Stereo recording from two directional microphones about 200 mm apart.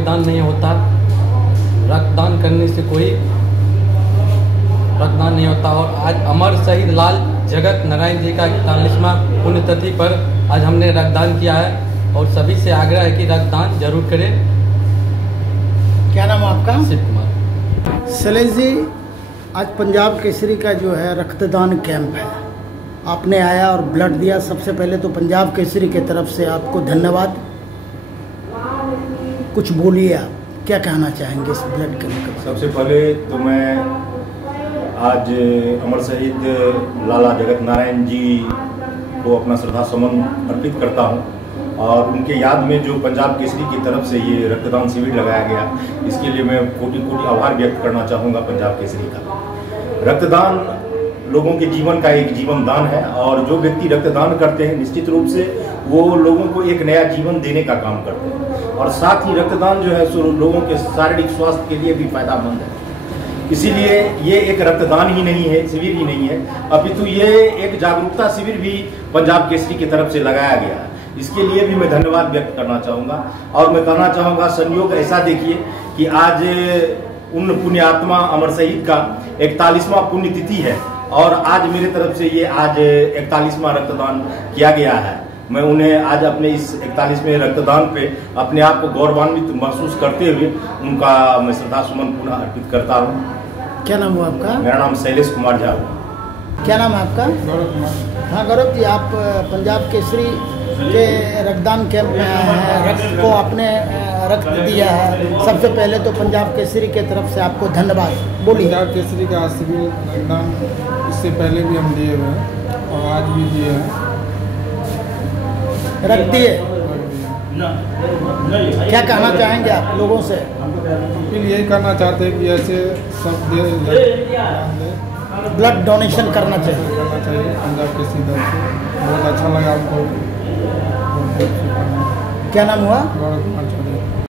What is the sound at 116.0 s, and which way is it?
Speech, 15° right (ahead or behind).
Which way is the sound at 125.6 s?
15° right (ahead or behind).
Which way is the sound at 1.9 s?
10° right (ahead or behind).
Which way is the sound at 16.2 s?
5° right (ahead or behind).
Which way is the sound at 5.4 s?
10° right (ahead or behind).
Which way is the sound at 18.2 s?
15° right (ahead or behind).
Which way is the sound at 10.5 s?
10° right (ahead or behind).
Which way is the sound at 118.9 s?
15° right (ahead or behind).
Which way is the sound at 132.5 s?
15° right (ahead or behind).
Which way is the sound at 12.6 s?
10° right (ahead or behind).